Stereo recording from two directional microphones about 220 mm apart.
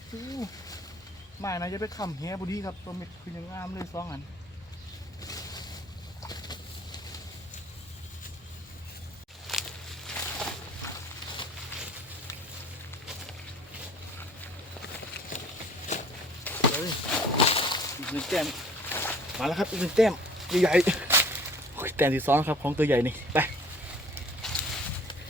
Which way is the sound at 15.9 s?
30° left (ahead or behind).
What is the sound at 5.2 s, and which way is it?
Boat, 15° left (ahead or behind).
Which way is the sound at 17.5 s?
20° left (ahead or behind).